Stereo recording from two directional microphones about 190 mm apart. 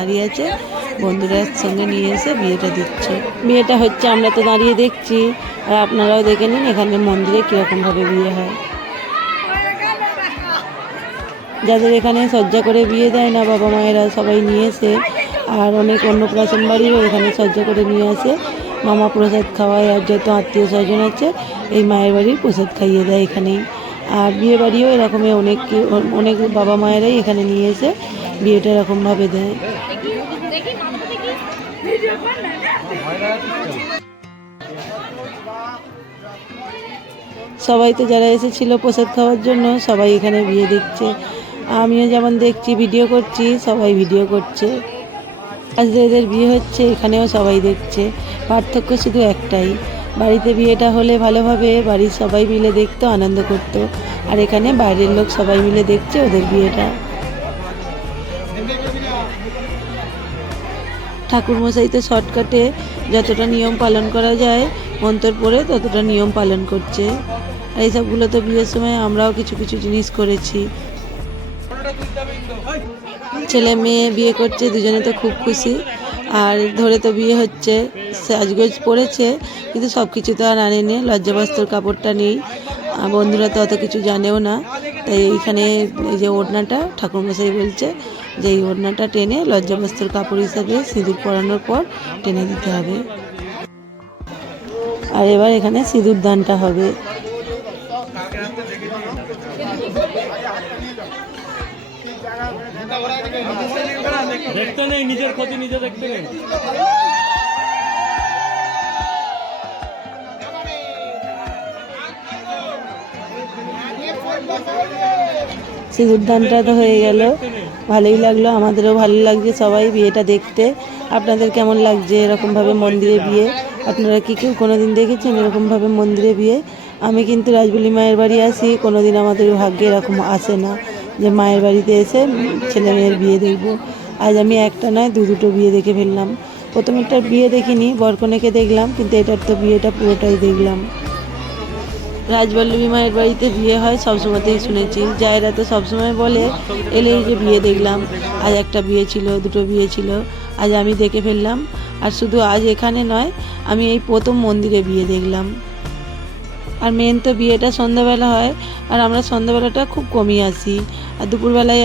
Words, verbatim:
দাঁড়িয়ে আছে, বন্ধুদের সঙ্গে নিয়ে এসে বিয়েটা দিচ্ছে। বিয়েটা হচ্ছে, আমরা তো দাঁড়িয়ে দেখছি, আর আপনারাও দেখে নিন এখানে মন্দিরে কীরকমভাবে বিয়ে হয়। যাদের এখানে সজ্জা করে বিয়ে দেয় না বাবা মায়েরা সবাই নিয়ে এসে, আর অনেক অন্নপ্রাশন বাড়িও এখানে সজ্জা করে নিয়ে আসে, মামা প্রসাদ খাওয়ায়, আর যত আত্মীয় স্বজন আছে এই মায়ের বাড়ির প্রসাদ খাইয়ে দেয় এখানেই। আর বিয়ে বাড়িও এরকমই অনেক অনেক বাবা মায়েরাই এখানে নিয়ে এসে বিয়েটা এরকমভাবে দেয়। সবাই তো যারা এসেছিল প্রসাদ খাওয়ার জন্য সবাই এখানে বিয়ে দেখছে, আমিও যেমন দেখছি ভিডিও করছি, সবাই ভিডিও করছে। আজ এদের বিয়ে হচ্ছে এখানেও সবাই দেখছে, পার্থক্য শুধু একটাই, বাড়িতে বিয়েটা হলে ভালোভাবে বাড়ির সবাই মিলে দেখতো, আনন্দ করতো, আর এখানে বাইরের লোক সবাই মিলে দেখছে ওদের বিয়েটা। ঠাকুরমশাই তো শর্টকাটে যতটা নিয়ম পালন করা যায় মন্ত্র পড়ে ততটা নিয়ম পালন করছে। আর এইসবগুলো তো বিয়ের সময় আমরাও কিছু কিছু জিনিস করেছি। ছেলে মেয়ে বিয়ে করছে, দুজনে তো খুব খুশি, আর ধরে তো বিয়ে হচ্ছে, সাজগোজ পড়েছে, কিন্তু সব কিছু তো আর আনেনি, লজ্জাবস্ত্রর কাপড়টা নেই, বন্ধুরা তো অত কিছু জানেও না, তাই এইখানে এই যে ওড়নাটা ঠাকুরমশাই বলছে যে এই ওড়নাটা টেনে লজ্জাবস্ত্রর কাপড় হিসাবে সিঁদুর পরানোর পর টেনে দিতে হবে। আর এবার এখানে সিঁদুর দানটা হবে। দেখতে নেই, নিজের ক্ষতি নিজে দেখতে নেই। সিঁদুর দানটা তো হয়ে গেল, ভালোই লাগলো, আমাদেরও ভালো লাগছে সবাই বিয়েটা দেখতে। আপনাদের কেমন লাগছে এরকমভাবে মন্দিরে বিয়ে? আপনারা কি কেউ কোনো দিন দেখেছেন এরকমভাবে মন্দিরে বিয়ে? আমি কিন্তু রাজবলি মায়ের বাড়ি আসি, কোনো দিন আমাদের ভাগ্যে এরকম আসে না যে মায়ের বাড়িতে এসে ছেলে মেয়ের বিয়ে দেখব। আজ আমি একটা নয় দু দুটো বিয়ে দেখে ফেললাম। প্রথমেরটার বিয়ে দেখিনি, বরকনেকে দেখলাম, কিন্তু এটার তো বিয়েটা পুরোটাই দেখলাম। রাজবল্লভী মায়ের বাড়িতে বিয়ে হয় সবসময়তেই শুনেছি, জায়রা তো সবসময় বলে এলেই যে বিয়ে দেখলাম। আজ একটা বিয়ে ছিল, দুটো বিয়ে ছিল, আজ আমি দেখে ফেললাম। আর শুধু আজ এখানে নয়, আমি এই প্রথম মন্দিরে বিয়ে দেখলাম। আর মেন তো বিয়েটা সন্ধ্যাবেলা হয়, আর আমরা সন্ধ্যাবেলাটা খুব কমই আসি, আর দুপুরবেলায়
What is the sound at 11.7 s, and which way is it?
Speech, 35° right (ahead or behind).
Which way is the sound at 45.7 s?
35° right (ahead or behind).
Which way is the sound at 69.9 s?
20° right (ahead or behind).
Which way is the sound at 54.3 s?
35° right (ahead or behind).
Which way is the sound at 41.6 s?
35° right (ahead or behind).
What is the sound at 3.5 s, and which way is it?
Speech, 35° right (ahead or behind).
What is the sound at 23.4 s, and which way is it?
Speech, 30° right (ahead or behind).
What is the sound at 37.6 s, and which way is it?
Speech, 35° right (ahead or behind).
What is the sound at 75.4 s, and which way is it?
Speech, 40° right (ahead or behind).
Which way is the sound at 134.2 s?
30° right (ahead or behind).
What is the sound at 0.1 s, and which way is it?
Speech, 30° right (ahead or behind).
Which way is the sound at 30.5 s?
45° left (ahead or behind).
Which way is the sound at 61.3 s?
25° right (ahead or behind).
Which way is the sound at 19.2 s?
30° right (ahead or behind).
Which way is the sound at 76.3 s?
25° right (ahead or behind).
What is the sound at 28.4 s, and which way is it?
Speech, 35° right (ahead or behind).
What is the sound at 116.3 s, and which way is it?
A man's voice, 30° right (ahead or behind).